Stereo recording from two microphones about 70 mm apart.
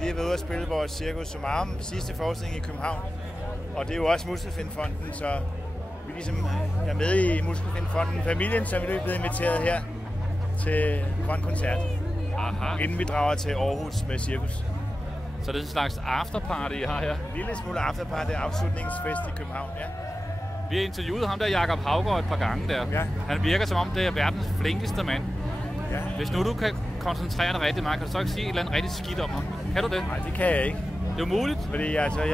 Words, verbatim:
Vi har været ude at spille vores Cirkus Sumarum, sidste forestilling i København, og det er jo også Muskelfindfonden, så vi ligesom er med i Muskelfindfonden familien, så vi er blevet inviteret her til grøn koncert, Aha. inden vi drager til Aarhus med Cirkus. Så det er en slags afterparty, I har her? En lille smule afterparty, afslutningsfest i København, ja. Vi har interviewet ham der, Jakob Haugaard, et par gange der. Ja. Han virker som om, det er verdens flinkeste mand. Ja. Hvis nu du kan koncentrere dig rigtig meget, kan du så ikke sige et eller andet rigtig skidt om ham? Kan du det? Nej, det kan jeg ikke. Det er muligt. Fordi altså,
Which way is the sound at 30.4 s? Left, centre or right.
Centre.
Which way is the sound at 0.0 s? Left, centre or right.
Centre.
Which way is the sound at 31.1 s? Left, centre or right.
Centre.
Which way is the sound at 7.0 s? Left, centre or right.
Centre.